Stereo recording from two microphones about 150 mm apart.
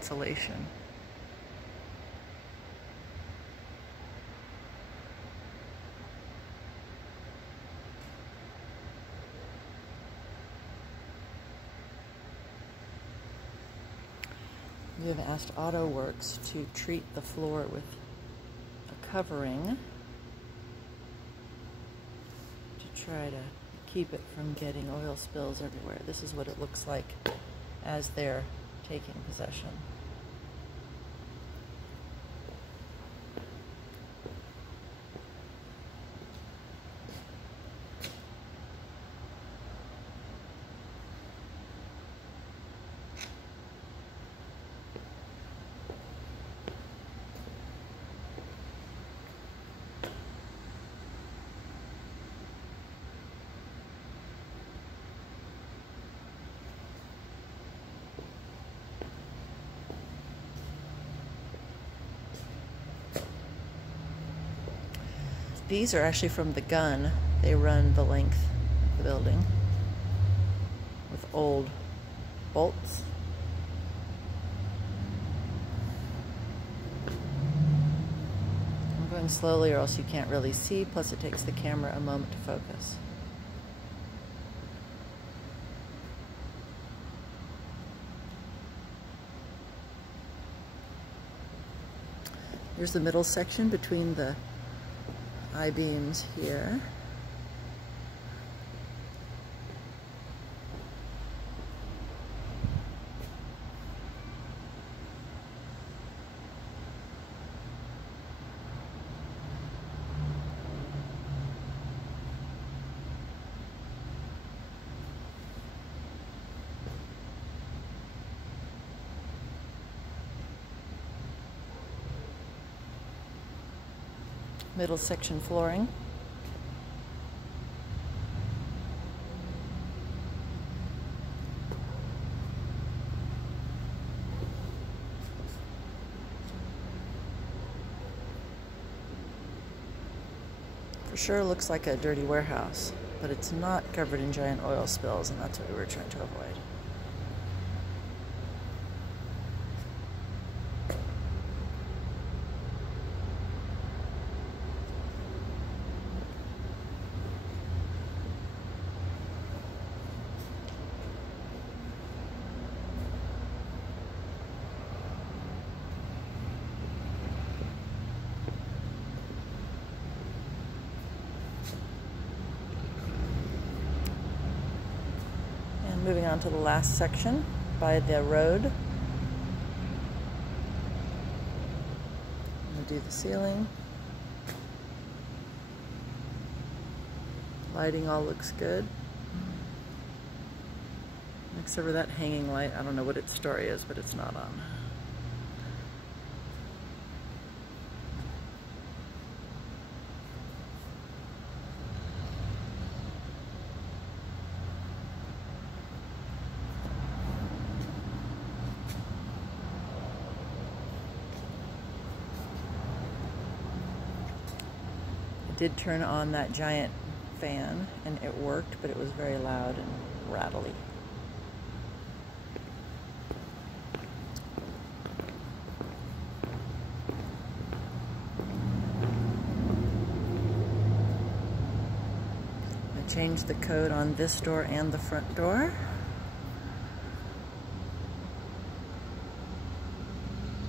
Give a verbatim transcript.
Insulation. We have asked AutoWorks to treat the floor with a covering to try to keep it from getting oil spills everywhere. This is what it looks like as they're taking possession. These are actually from the gun. They run the length of the building with old bolts. I'm going slowly or else you can't really see, plus it takes the camera a moment to focus. Here's the middle section between the I-beams here. Middle section flooring. For sure looks like a dirty warehouse, but it's not covered in giant oil spills, and that's what we were trying to avoid. Moving on to the last section by the road. I'm going to do the ceiling. Lighting all looks good. Except for that hanging light. I don't know what its story is, but it's not on. Did turn on that giant fan and it worked, but it was very loud and rattly. I changed the code on this door and the front door.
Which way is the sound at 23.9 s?
15° left (ahead or behind).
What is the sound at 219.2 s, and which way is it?
Speech, 15° left (ahead or behind).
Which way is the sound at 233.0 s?
20° left (ahead or behind).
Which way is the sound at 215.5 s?
15° left (ahead or behind).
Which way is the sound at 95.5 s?
25° left (ahead or behind).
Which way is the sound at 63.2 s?
75° right (ahead or behind).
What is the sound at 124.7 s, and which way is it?
Speech, 10° left (ahead or behind).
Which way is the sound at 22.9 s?
15° left (ahead or behind).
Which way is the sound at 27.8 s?
10° left (ahead or behind).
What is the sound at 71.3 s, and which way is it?
Speech, 15° left (ahead or behind).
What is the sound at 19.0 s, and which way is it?
Speech, 10° left (ahead or behind).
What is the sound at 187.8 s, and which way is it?
Speech, 20° left (ahead or behind).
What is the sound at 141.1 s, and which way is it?
Speech, centre (ahead or behind).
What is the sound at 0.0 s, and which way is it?
Speech, 20° left (ahead or behind).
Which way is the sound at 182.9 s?
25° left (ahead or behind).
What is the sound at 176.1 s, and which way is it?
Speech, 15° left (ahead or behind).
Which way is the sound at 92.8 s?
25° left (ahead or behind).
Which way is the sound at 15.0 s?
30° left (ahead or behind).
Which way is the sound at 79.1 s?
10° left (ahead or behind).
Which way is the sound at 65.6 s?
Centre (ahead or behind).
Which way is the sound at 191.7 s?
15° left (ahead or behind).